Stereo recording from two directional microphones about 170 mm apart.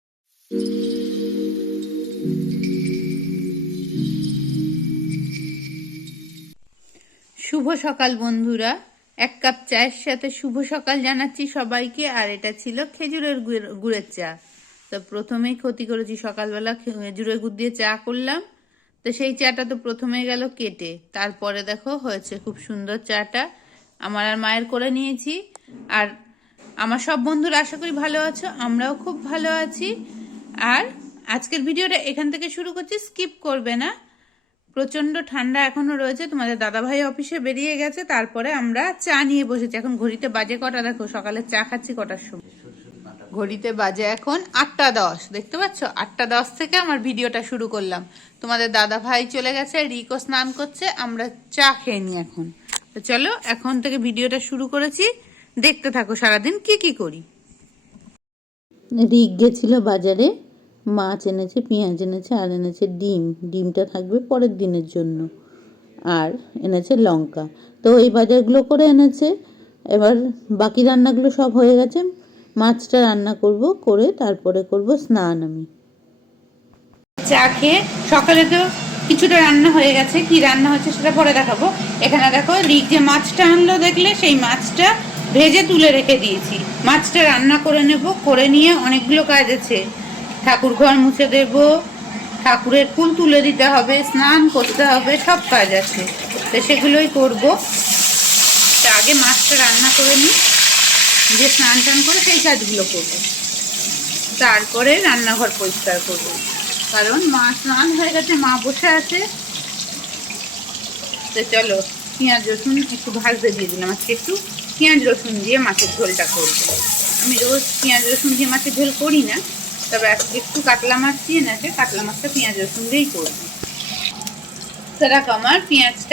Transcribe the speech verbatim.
শুভ সকাল বন্ধুরা, এক কাপ চায়ের সাথে শুভ সকাল জানাচ্ছি সবাইকে। আর এটা ছিল খেজুরের গুড়ের চা। তো প্রথমেই ক্ষতি করেছি, সকালবেলা খেজুরের গুড় দিয়ে চা করলাম। তো সেই চাটা তো প্রথমে গেল কেটে, তারপরে দেখো হয়েছে খুব সুন্দর চাটা। আমার আর মায়ের করে নিয়েছি। আর আমার সব বন্ধুরা আশা করি ভালো আছো, আমরাও খুব ভালো আছি। আর আজকের ভিডিওটা এখান থেকে শুরু করছি, স্কিপ করবে না। প্রচন্ড ঠান্ডা এখনো রয়েছে, তোমাদের দাদাভাই অফিসে বেরিয়ে গেছে, তারপরে আমরা চা নিয়ে বসেছি। এখন ঘড়িতে বাজে কটা দেখো, সকালে চা খাচ্ছি কটার সময়, ঘড়িতে বাজে এখন আটটা দশ, দেখতে পাচ্ছ? আটটা দশ থেকে আমার ভিডিওটা শুরু করলাম। তোমাদের দাদাভাই চলে গেছে, রিকো স্নান করছে, আমরা চা খেয়ে নি এখন। তো চলো এখন থেকে ভিডিওটা শুরু করেছি, দেখতে থাকো সারাদিন কি কি করি। রিক গেছিল বাজারে, মাছ এনেছে, পেঁয়াজ এনেছে, আর এনেছে ডিম। ডিমটা থাকবে পরের দিনের জন্য। আর এনেছে লঙ্কা। তো এই বাজারগুলো করে এনেছে। এবার বাকি রান্নাগুলো সব হয়ে গেছে। মাছটা রান্না করব, করে তারপরে করব স্নান। আমি চা খেয়ে, সকালে তো কিছুটা রান্না হয়ে গেছে, কি রান্না হচ্ছে সেটা পরে দেখাবো। এখানে দেখো রিক যে মাছটা আনলো দেখলে, সেই মাছটা ভেজে তুলে রেখে দিয়েছি। মাছটা রান্না করে নেব, করে নিয়ে অনেকগুলো কাজ আছে। ঠাকুর ঘর মুছে দেব, ঠাকুরের ফুল তুলে দিতে হবে, স্নান করতে হবে, সব কাজ আছে। তো সেগুলোই করবো। তা আগে মাছটা রান্না করে নিই, যে স্নান টান করে সেই কাজগুলো করবো। তারপরে রান্নাঘর পরিষ্কার করব, কারণ মা স্নান হয়ে গেছে, মা বসে আছে। তো চলো পেঁয়াজ রসুন একটু ভাজতে দিয়ে দিলাম। আজকে একটু পেঁয়াজ রসুন দিয়ে মাছের ঝোলটা করবো। আমি রোজ পেঁয়াজ রসুন দিয়ে মাছের ঝোল করি না, তবে আজকে একটু কাতলা মাছ দিয়ে নাকি কাতলা মাছটা পেঁয়াজ রসুন দিয়েই করবো। সেটা আমার পেঁয়াজটা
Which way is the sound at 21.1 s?
5° right (ahead or behind).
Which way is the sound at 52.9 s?
10° right (ahead or behind).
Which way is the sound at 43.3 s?
Centre (ahead or behind).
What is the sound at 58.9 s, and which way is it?
Speech, 20° left (ahead or behind).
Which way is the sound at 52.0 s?
25° right (ahead or behind).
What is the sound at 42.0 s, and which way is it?
A woman's voice, 10° right (ahead or behind).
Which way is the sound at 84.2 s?
Centre (ahead or behind).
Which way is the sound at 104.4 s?
Centre (ahead or behind).